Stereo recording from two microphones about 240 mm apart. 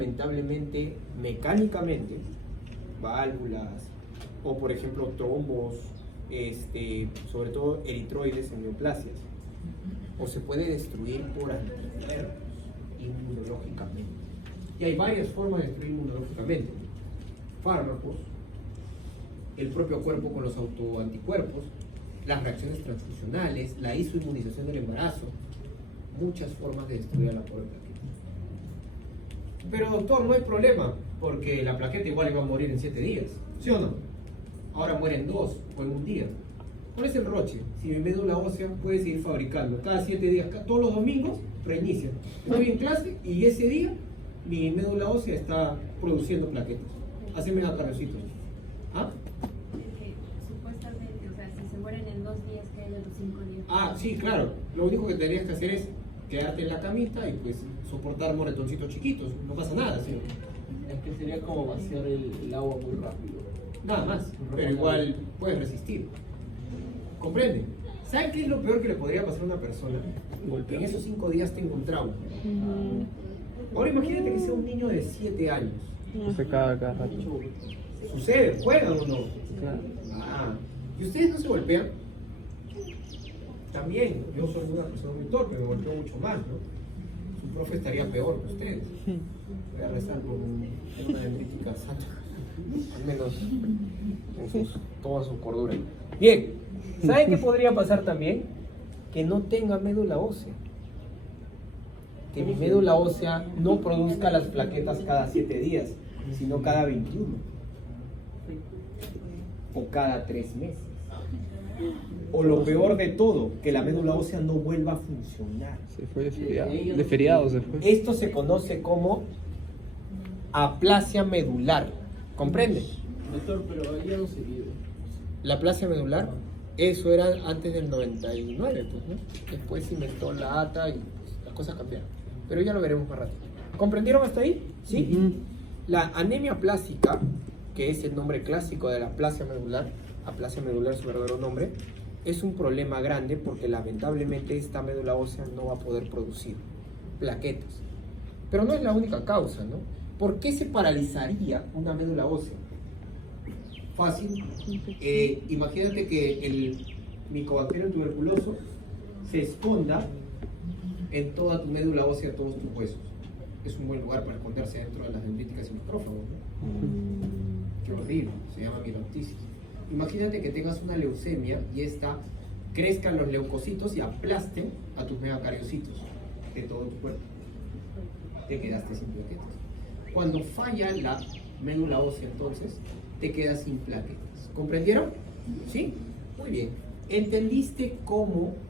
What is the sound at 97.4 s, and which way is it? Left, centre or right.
Speech, centre.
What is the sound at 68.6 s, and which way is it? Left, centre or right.
Speech, right.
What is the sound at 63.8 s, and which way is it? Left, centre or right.
A man's voice, right.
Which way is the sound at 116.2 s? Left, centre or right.
Centre.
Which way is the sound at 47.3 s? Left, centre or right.
Right.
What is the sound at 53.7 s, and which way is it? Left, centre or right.
Speech, right.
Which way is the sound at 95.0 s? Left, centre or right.
Centre.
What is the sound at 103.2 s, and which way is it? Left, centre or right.
A man's voice, left.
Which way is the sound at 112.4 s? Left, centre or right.
Left.